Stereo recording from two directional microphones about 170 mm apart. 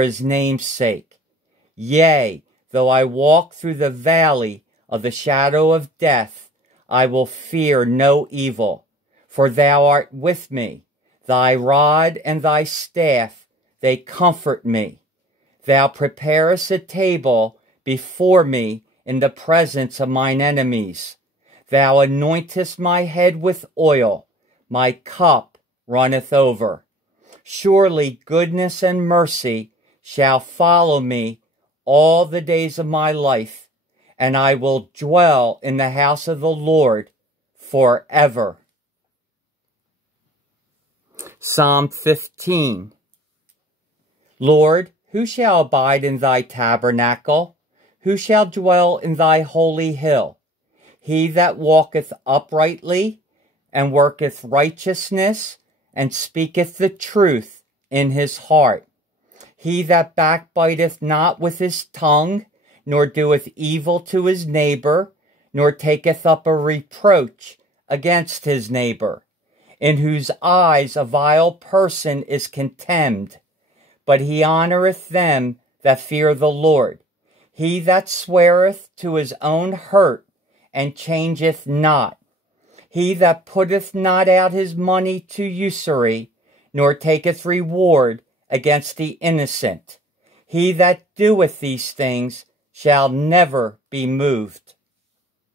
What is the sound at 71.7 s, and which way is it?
Speech, 45° right (ahead or behind).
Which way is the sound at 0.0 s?
45° right (ahead or behind).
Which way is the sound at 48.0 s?
45° right (ahead or behind).